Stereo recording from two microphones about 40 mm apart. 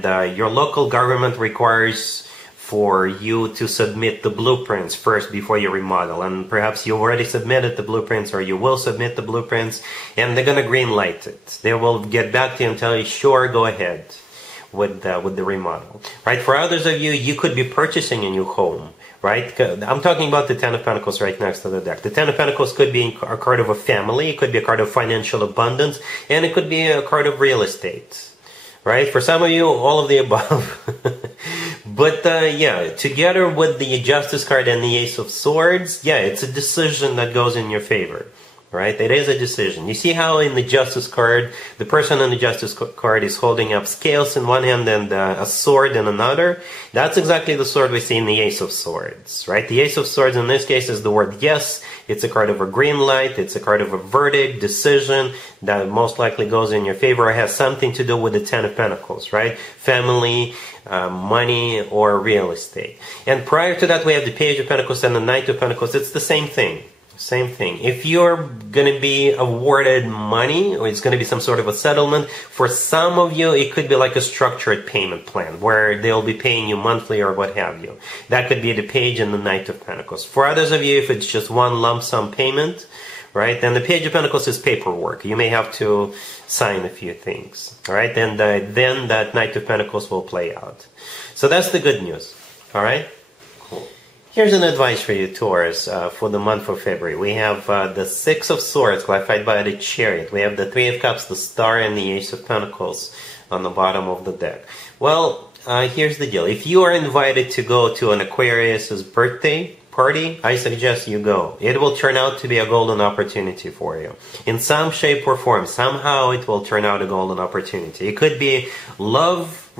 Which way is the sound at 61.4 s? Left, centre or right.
Left.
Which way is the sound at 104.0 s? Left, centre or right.
Centre.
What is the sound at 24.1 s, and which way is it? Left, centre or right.
A man's voice, left.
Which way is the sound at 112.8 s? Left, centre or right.
Left.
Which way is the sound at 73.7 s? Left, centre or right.
Left.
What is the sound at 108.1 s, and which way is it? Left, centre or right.
Speech, centre.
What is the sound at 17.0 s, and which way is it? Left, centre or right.
Speech, left.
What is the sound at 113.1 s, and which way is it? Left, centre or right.
Speech, centre.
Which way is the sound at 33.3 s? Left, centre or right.
Centre.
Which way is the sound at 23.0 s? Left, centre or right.
Centre.